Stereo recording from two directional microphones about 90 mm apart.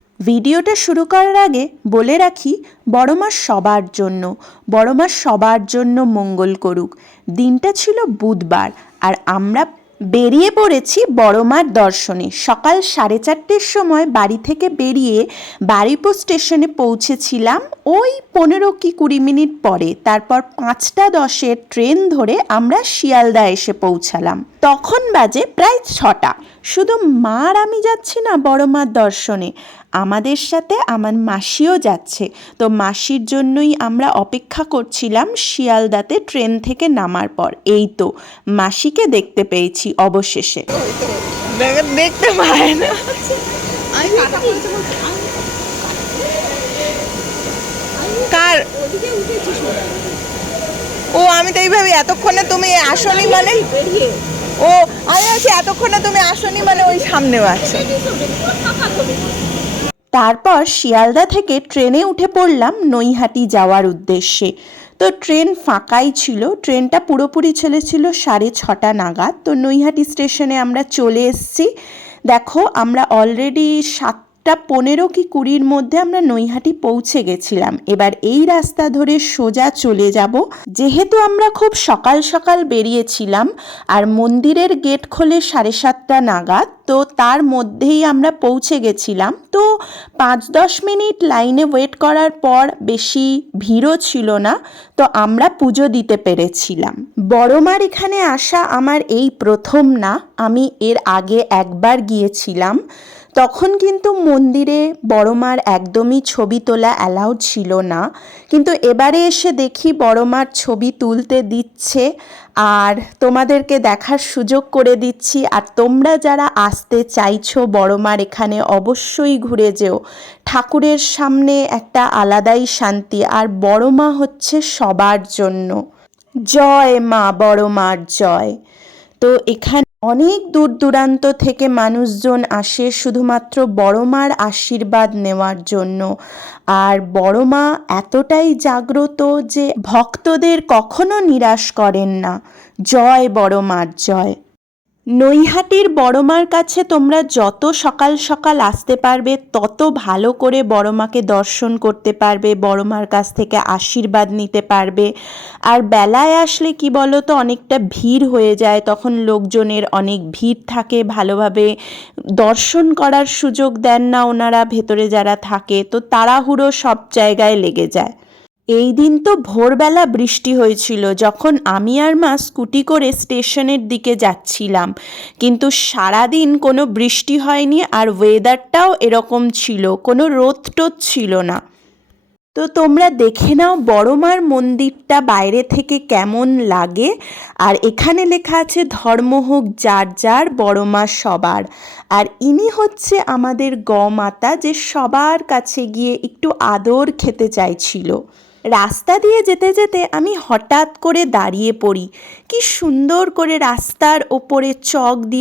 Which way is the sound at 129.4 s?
65° left (ahead or behind).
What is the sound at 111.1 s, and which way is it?
A woman's voice, 45° right (ahead or behind).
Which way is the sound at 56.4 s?
65° right (ahead or behind).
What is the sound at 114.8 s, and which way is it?
A woman's voice, 45° right (ahead or behind).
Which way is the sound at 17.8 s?
5° right (ahead or behind).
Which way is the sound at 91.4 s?
55° right (ahead or behind).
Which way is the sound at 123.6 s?
20° right (ahead or behind).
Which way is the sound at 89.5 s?
25° right (ahead or behind).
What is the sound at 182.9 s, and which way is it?
Speech, 25° left (ahead or behind).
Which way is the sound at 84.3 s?
65° right (ahead or behind).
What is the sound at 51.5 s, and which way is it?
Speech, 20° right (ahead or behind).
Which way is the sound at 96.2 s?
20° left (ahead or behind).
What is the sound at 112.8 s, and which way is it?
Speech, 20° left (ahead or behind).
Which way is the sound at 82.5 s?
65° right (ahead or behind).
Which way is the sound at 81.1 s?
25° right (ahead or behind).